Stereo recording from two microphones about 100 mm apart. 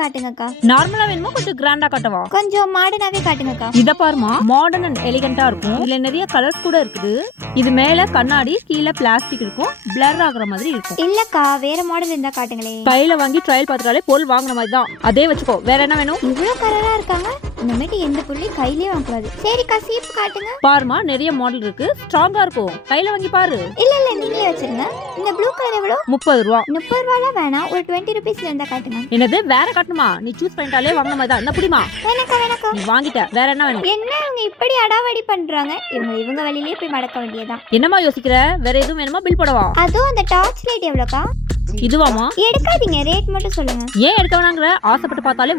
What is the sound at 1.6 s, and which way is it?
Speech, 55° left (ahead or behind).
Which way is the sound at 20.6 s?
65° left (ahead or behind).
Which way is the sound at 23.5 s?
35° left (ahead or behind).